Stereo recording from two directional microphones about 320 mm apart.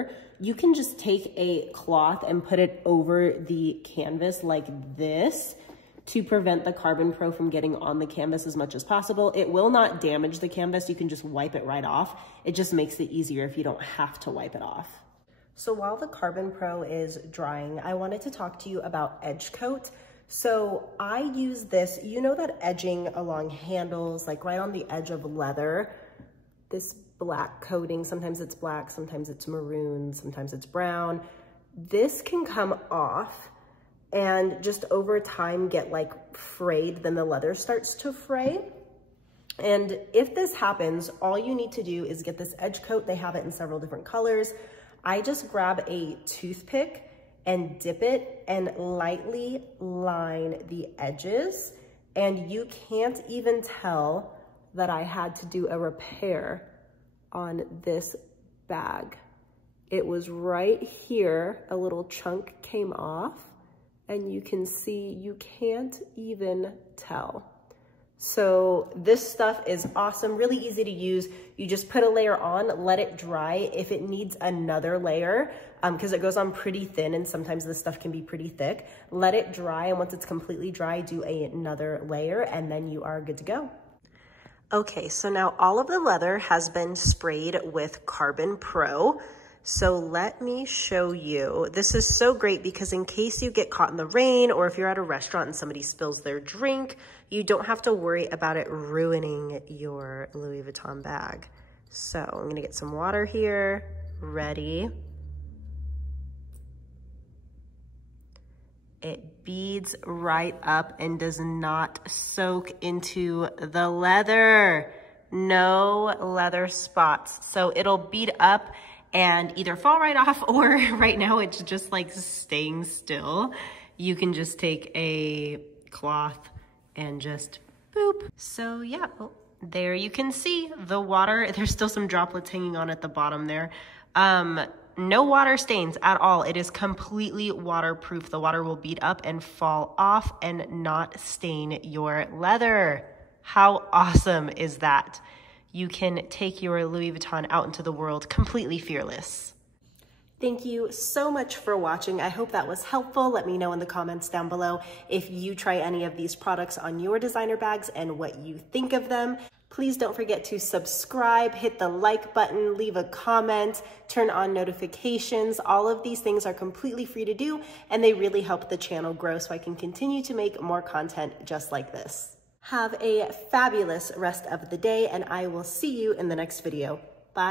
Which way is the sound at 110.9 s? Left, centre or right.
Centre.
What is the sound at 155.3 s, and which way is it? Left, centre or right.
A woman's voice, centre.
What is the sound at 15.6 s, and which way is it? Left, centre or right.
Speech, centre.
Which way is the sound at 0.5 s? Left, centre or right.
Centre.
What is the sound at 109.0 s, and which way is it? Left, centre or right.
A woman's voice, centre.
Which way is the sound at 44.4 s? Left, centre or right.
Centre.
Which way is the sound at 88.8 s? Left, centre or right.
Centre.